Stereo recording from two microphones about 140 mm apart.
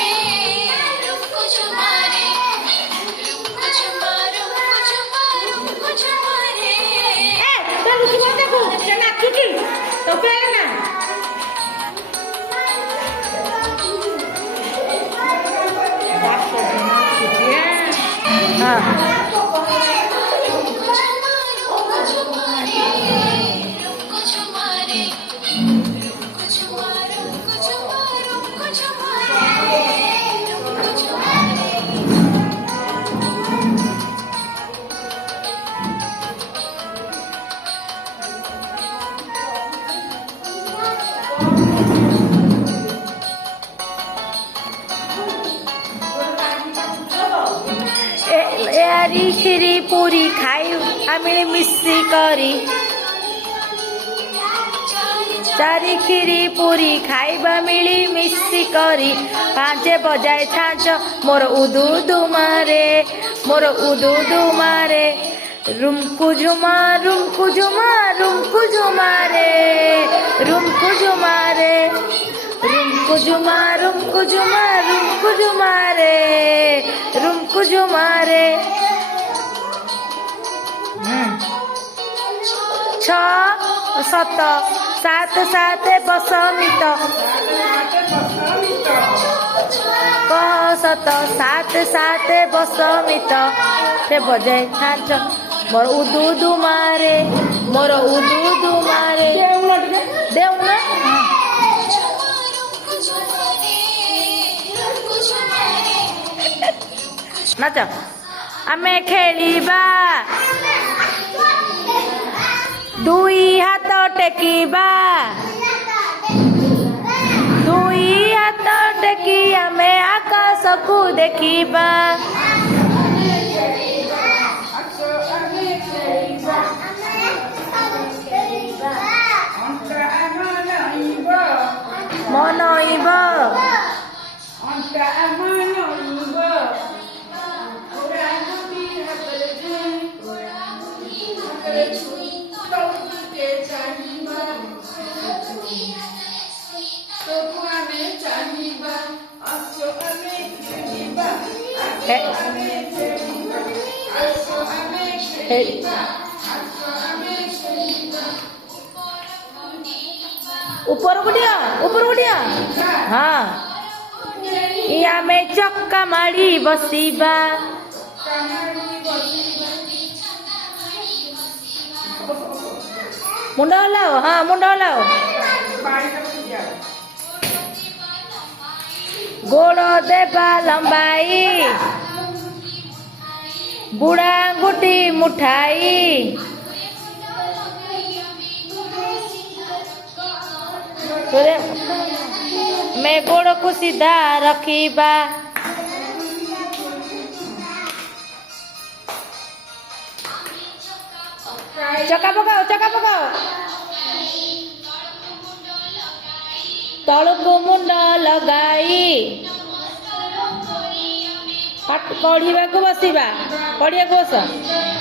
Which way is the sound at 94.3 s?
20° left (ahead or behind).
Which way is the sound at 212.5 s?
90° left.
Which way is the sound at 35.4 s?
15° right (ahead or behind).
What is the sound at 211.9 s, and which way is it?
A woman's voice, 45° left (ahead or behind).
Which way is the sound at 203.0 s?
30° left (ahead or behind).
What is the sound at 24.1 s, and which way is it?
Music, 5° right (ahead or behind).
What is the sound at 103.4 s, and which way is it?
Music, 20° right (ahead or behind).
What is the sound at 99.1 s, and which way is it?
Child singing, 25° right (ahead or behind).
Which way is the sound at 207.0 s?
50° left (ahead or behind).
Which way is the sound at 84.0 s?
15° left (ahead or behind).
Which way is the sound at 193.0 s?
Centre (ahead or behind).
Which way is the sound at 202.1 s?
15° left (ahead or behind).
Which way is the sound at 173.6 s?
35° left (ahead or behind).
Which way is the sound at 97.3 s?
20° right (ahead or behind).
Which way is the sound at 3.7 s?
5° right (ahead or behind).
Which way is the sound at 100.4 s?
30° left (ahead or behind).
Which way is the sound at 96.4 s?
20° left (ahead or behind).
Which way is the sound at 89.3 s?
20° right (ahead or behind).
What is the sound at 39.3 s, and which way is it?
Music, 15° right (ahead or behind).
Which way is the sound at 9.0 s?
70° left (ahead or behind).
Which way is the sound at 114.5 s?
15° right (ahead or behind).